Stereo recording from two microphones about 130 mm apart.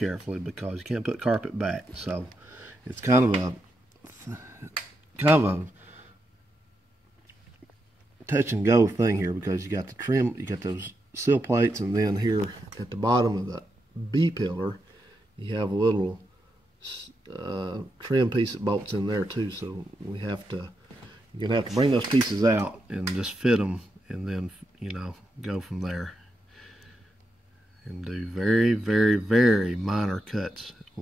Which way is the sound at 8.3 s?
20° right (ahead or behind).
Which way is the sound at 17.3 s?
35° right (ahead or behind).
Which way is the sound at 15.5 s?
35° right (ahead or behind).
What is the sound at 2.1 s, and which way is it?
Speech, 15° right (ahead or behind).